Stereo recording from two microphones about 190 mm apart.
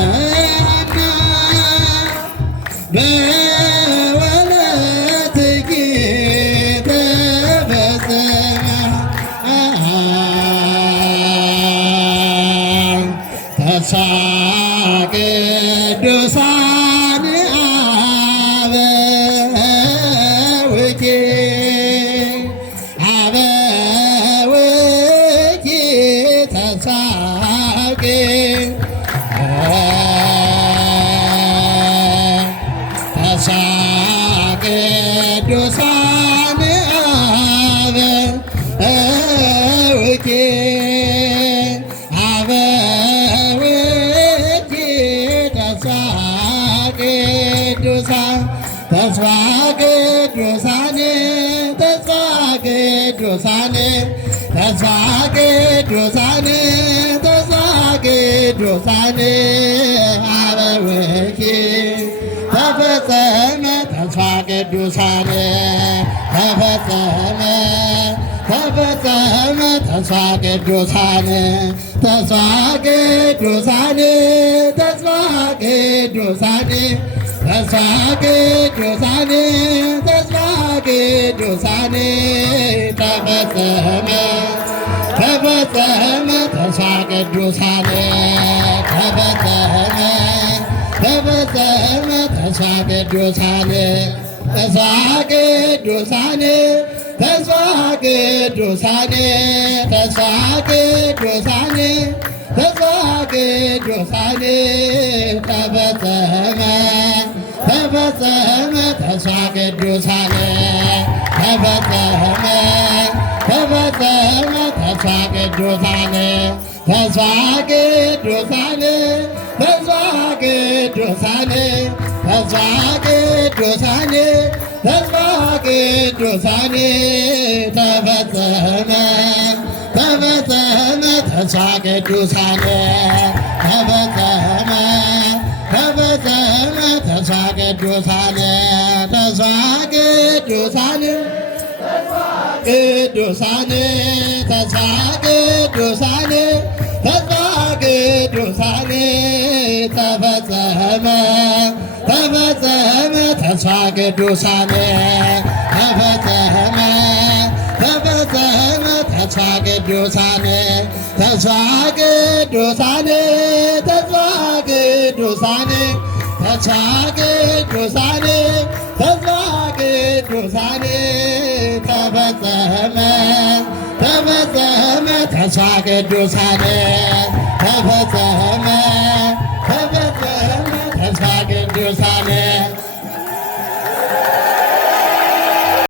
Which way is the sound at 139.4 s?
75° right (ahead or behind).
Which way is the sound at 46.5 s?
65° right (ahead or behind).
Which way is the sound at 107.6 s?
60° right (ahead or behind).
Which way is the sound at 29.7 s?
60° right (ahead or behind).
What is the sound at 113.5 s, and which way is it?
Music, 60° right (ahead or behind).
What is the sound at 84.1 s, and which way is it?
Mantra, 50° right (ahead or behind).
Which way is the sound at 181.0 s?
60° right (ahead or behind).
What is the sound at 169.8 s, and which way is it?
Music, 55° right (ahead or behind).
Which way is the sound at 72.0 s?
70° right (ahead or behind).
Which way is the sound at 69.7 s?
55° right (ahead or behind).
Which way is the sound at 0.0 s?
75° right (ahead or behind).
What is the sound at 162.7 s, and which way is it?
Music, 45° right (ahead or behind).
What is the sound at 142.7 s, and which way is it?
Music, 50° right (ahead or behind).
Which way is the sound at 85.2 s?
55° right (ahead or behind).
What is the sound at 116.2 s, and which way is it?
Music, 55° right (ahead or behind).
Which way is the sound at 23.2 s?
75° right (ahead or behind).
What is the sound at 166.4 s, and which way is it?
Music, 60° right (ahead or behind).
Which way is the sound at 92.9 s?
65° right (ahead or behind).